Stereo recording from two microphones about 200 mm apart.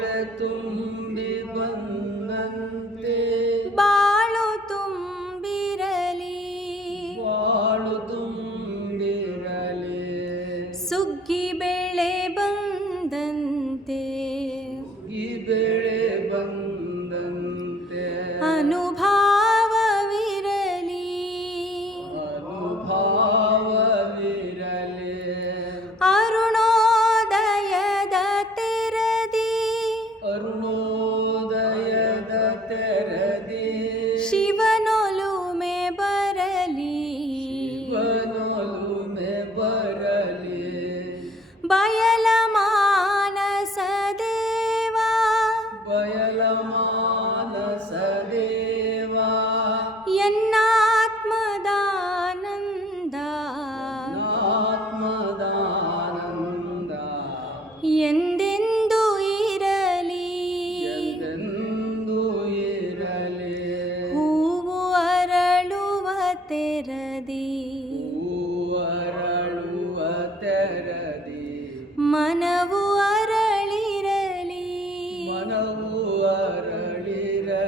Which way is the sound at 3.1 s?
65° right (ahead or behind).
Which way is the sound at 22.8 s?
65° right (ahead or behind).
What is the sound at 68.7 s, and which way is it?
Chant, 65° right (ahead or behind).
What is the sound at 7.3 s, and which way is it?
Mantra, 65° right (ahead or behind).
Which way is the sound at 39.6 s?
65° right (ahead or behind).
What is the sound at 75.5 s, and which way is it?
Chant, 65° right (ahead or behind).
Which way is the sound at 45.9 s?
65° right (ahead or behind).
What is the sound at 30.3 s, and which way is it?
Chant, 65° right (ahead or behind).